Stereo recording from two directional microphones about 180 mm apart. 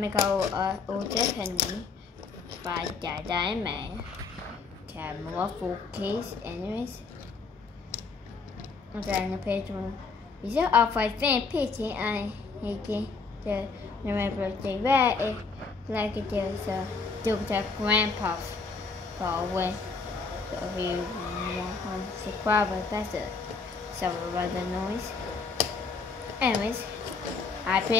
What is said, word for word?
Câu uống candy và chạy đáy mẹ chà waffle case anyways. I'm trying to page one. Is it off I fan pitching I hate the remember the red like it is a do the grandpa for when so if you want to subscribe that's it. So about the noise. Anyways I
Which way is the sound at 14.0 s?
10° right (ahead or behind).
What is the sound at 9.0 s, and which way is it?
A woman's voice, 10° right (ahead or behind).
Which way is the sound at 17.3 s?
10° right (ahead or behind).